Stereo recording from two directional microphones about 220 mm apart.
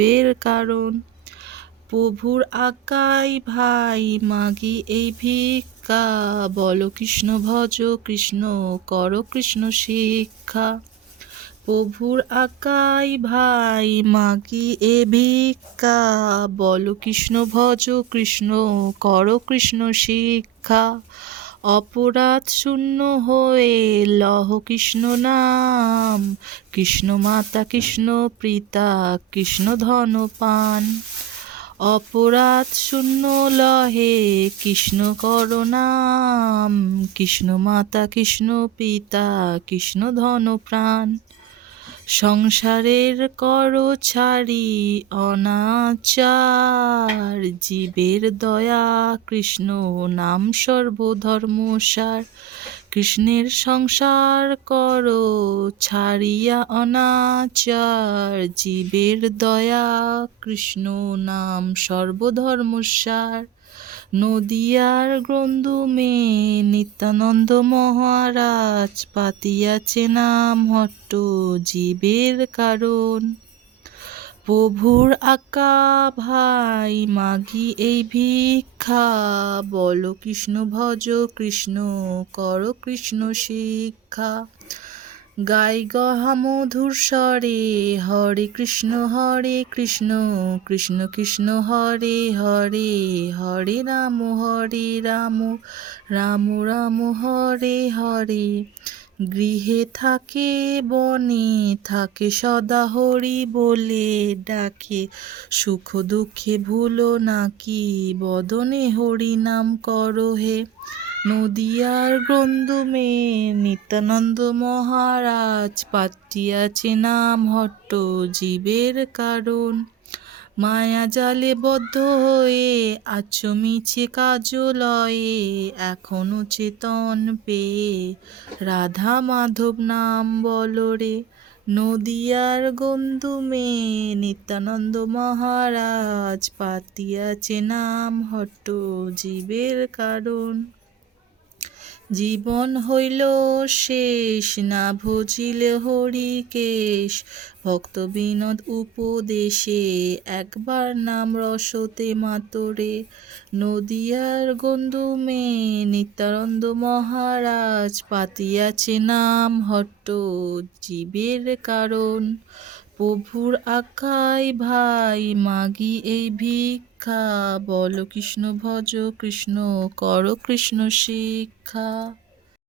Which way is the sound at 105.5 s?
45° right (ahead or behind).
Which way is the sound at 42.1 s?
45° right (ahead or behind).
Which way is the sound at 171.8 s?
25° right (ahead or behind).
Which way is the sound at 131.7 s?
35° right (ahead or behind).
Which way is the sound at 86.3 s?
35° right (ahead or behind).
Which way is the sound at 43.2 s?
45° right (ahead or behind).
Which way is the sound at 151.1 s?
35° right (ahead or behind).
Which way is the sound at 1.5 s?
50° right (ahead or behind).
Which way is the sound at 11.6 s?
40° right (ahead or behind).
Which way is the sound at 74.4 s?
40° right (ahead or behind).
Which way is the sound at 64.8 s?
45° right (ahead or behind).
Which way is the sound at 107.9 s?
50° right (ahead or behind).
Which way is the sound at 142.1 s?
30° right (ahead or behind).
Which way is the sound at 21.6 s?
45° right (ahead or behind).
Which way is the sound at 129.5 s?
35° right (ahead or behind).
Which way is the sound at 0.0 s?
45° right (ahead or behind).